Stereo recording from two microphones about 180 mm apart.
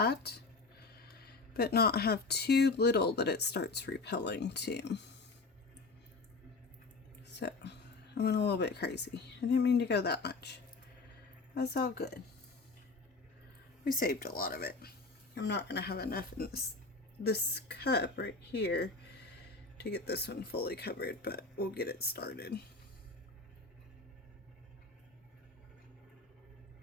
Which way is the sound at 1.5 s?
60° left (ahead or behind).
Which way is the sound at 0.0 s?
65° left (ahead or behind).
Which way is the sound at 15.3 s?
70° left (ahead or behind).